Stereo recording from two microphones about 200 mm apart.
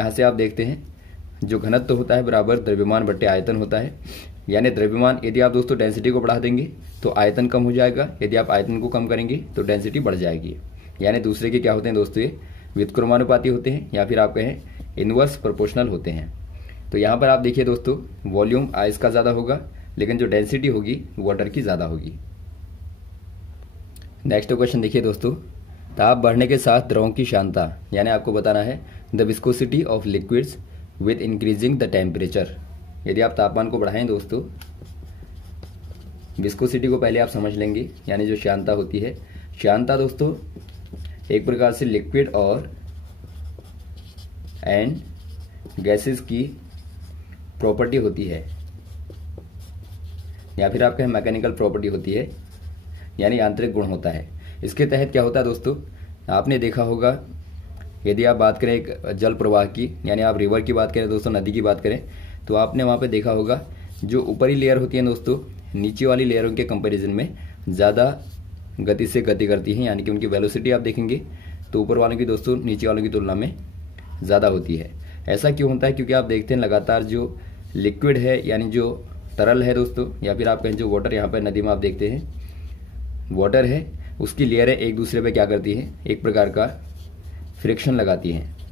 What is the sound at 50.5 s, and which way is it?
Speech, 50° left (ahead or behind).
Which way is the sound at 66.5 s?
50° left (ahead or behind).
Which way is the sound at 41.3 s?
50° left (ahead or behind).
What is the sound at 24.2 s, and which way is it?
Speech, 45° left (ahead or behind).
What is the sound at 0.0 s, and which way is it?
A man's voice, 50° left (ahead or behind).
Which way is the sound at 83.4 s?
50° left (ahead or behind).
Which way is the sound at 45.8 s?
50° left (ahead or behind).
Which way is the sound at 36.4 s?
50° left (ahead or behind).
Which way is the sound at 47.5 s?
50° left (ahead or behind).